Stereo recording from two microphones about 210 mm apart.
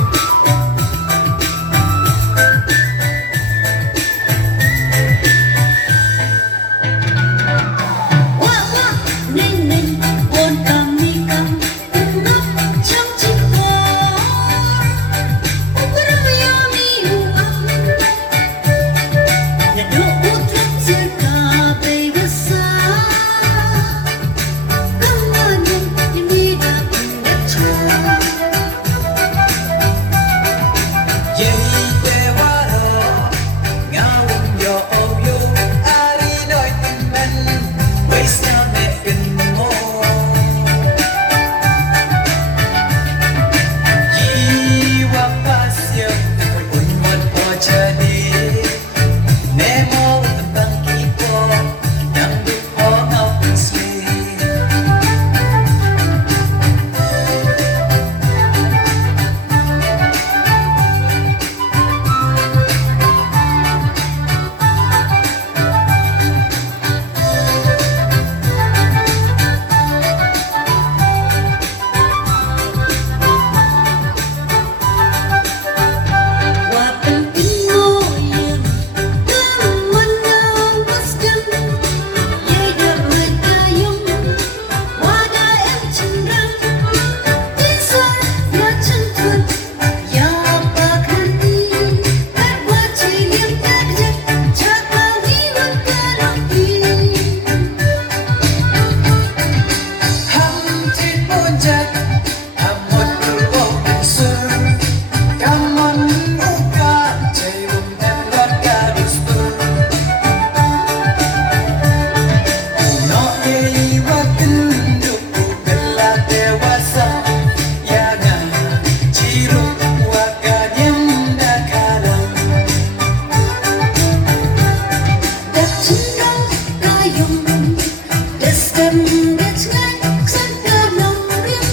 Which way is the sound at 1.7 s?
60° right (ahead or behind).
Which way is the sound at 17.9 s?
55° right (ahead or behind).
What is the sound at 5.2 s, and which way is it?
Music, 55° right (ahead or behind).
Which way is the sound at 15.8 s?
60° right (ahead or behind).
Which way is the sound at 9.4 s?
55° right (ahead or behind).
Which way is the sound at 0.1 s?
55° right (ahead or behind).